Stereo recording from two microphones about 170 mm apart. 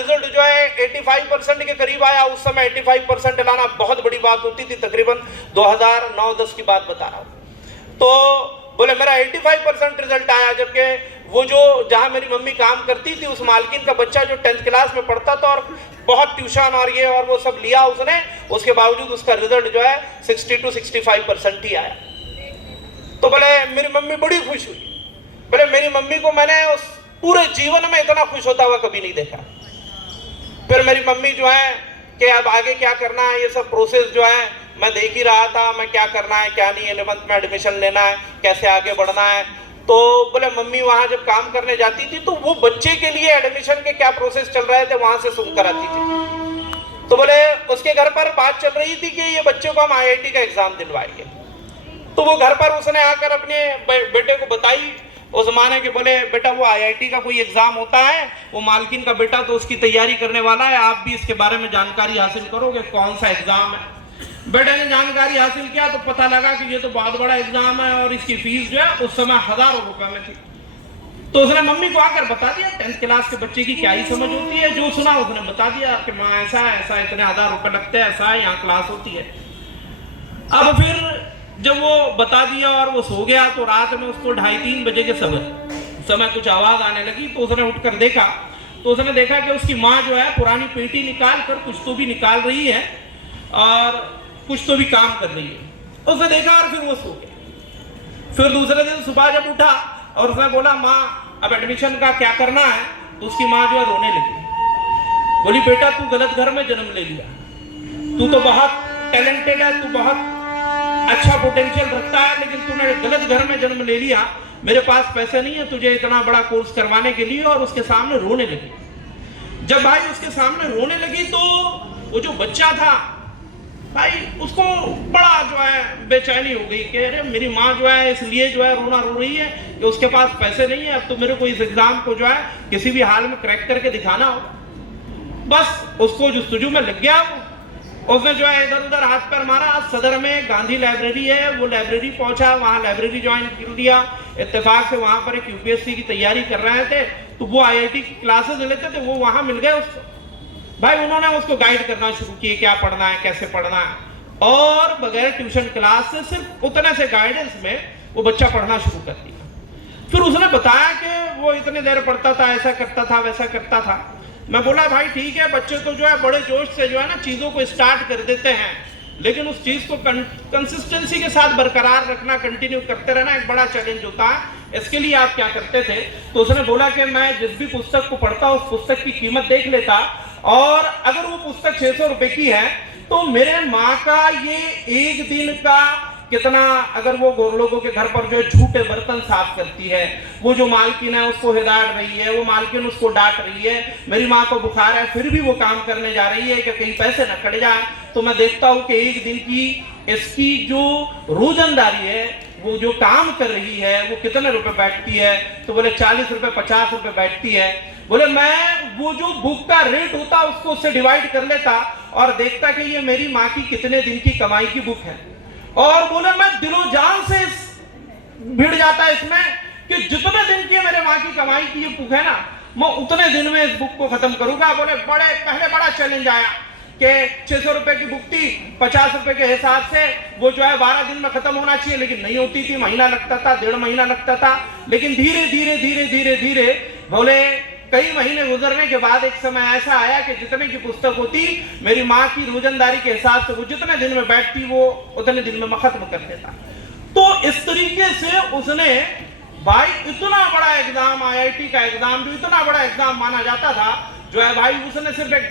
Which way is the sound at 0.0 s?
50° left (ahead or behind).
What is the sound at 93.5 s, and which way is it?
A man's voice, 35° left (ahead or behind).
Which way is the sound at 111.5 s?
35° left (ahead or behind).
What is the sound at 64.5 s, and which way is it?
A man's voice, 30° left (ahead or behind).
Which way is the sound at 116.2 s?
45° left (ahead or behind).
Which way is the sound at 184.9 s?
25° left (ahead or behind).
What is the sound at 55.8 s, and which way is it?
A man's voice, 50° left (ahead or behind).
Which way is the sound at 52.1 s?
35° left (ahead or behind).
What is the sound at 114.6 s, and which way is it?
A man's voice, 45° left (ahead or behind).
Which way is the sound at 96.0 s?
45° left (ahead or behind).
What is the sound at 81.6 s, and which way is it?
A man's voice, 35° left (ahead or behind).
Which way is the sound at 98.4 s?
50° left (ahead or behind).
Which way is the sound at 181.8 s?
25° left (ahead or behind).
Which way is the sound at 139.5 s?
45° left (ahead or behind).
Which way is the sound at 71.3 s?
35° left (ahead or behind).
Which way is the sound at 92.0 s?
35° left (ahead or behind).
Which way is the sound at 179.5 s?
30° left (ahead or behind).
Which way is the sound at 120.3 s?
45° left (ahead or behind).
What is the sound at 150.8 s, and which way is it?
Speech, 45° left (ahead or behind).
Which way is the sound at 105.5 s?
35° left (ahead or behind).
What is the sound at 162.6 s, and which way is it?
A man's voice, 50° left (ahead or behind).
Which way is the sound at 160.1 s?
50° left (ahead or behind).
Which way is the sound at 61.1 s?
40° left (ahead or behind).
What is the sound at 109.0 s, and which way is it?
A man's voice, 40° left (ahead or behind).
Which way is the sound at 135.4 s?
45° left (ahead or behind).